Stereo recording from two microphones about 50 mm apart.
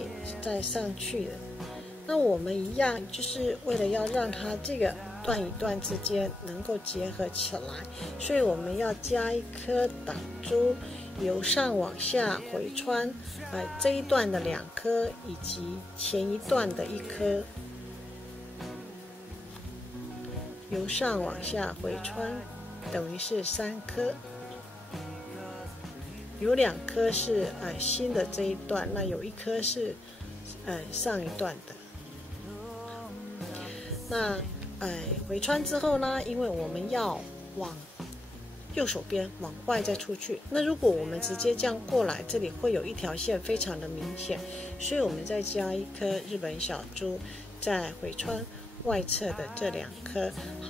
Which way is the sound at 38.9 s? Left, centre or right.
Centre.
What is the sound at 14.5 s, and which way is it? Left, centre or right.
Speech, centre.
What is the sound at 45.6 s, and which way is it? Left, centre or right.
A woman's voice, centre.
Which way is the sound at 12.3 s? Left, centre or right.
Centre.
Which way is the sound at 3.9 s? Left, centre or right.
Centre.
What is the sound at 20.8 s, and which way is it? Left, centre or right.
Speech, centre.